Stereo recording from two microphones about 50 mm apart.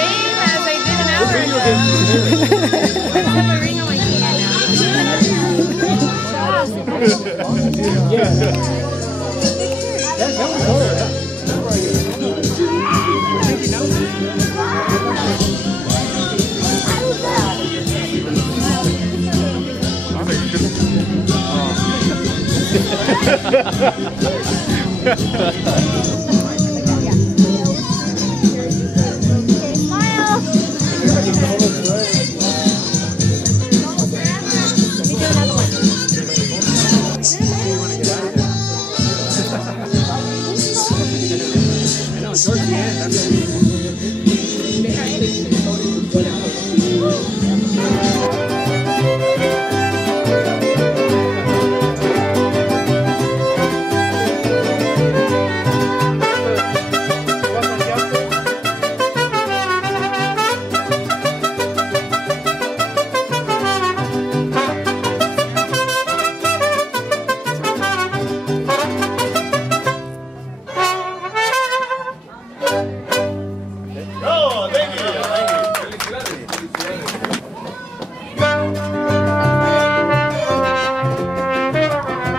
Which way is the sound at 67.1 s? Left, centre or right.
Centre.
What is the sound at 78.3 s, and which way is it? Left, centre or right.
Music, centre.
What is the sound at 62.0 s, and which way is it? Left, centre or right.
Music, centre.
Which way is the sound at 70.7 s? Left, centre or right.
Centre.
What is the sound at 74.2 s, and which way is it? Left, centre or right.
Music, centre.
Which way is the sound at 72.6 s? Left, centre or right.
Centre.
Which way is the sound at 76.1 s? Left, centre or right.
Centre.